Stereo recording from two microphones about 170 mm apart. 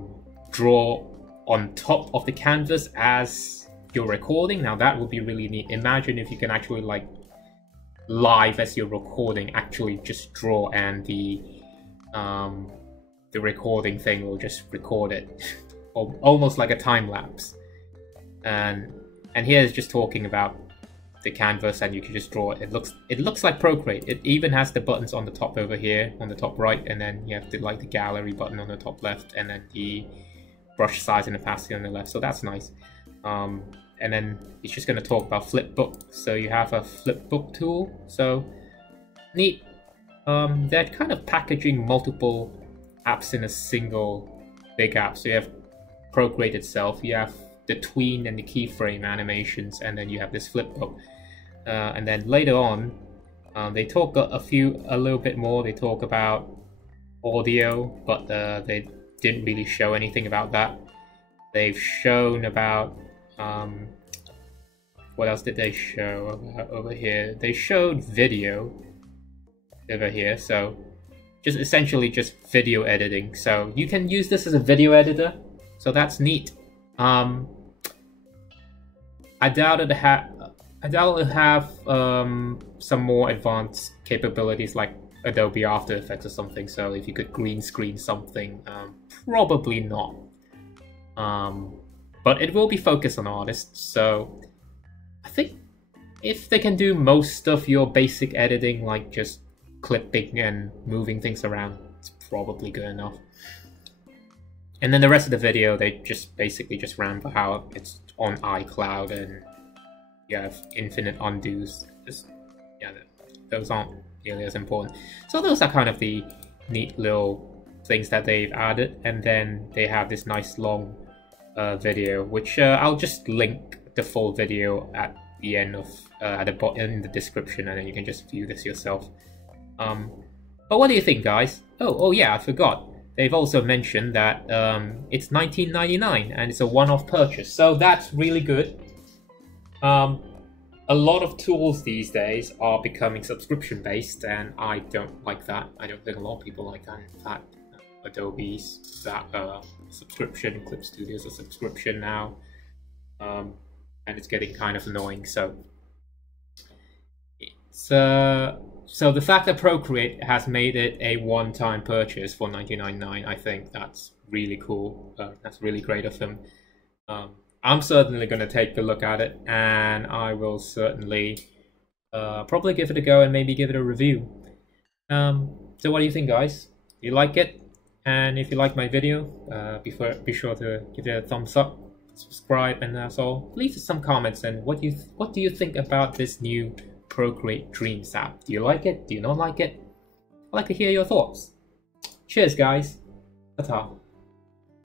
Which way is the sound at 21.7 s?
15° left (ahead or behind).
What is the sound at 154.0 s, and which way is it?
Speech, 20° left (ahead or behind).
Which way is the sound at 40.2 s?
15° left (ahead or behind).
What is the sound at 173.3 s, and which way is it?
Speech, 15° left (ahead or behind).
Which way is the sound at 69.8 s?
15° left (ahead or behind).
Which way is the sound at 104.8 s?
15° left (ahead or behind).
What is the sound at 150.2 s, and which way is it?
Speech, 15° left (ahead or behind).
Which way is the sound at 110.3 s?
15° left (ahead or behind).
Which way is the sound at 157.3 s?
15° left (ahead or behind).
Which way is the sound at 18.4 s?
15° left (ahead or behind).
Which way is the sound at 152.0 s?
15° left (ahead or behind).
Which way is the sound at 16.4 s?
20° left (ahead or behind).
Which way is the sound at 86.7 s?
20° left (ahead or behind).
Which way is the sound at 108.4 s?
15° left (ahead or behind).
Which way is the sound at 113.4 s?
15° left (ahead or behind).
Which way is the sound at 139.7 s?
10° left (ahead or behind).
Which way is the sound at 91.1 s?
10° left (ahead or behind).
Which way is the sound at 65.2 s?
15° left (ahead or behind).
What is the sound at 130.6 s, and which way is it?
Speech, 15° left (ahead or behind).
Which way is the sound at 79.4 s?
15° left (ahead or behind).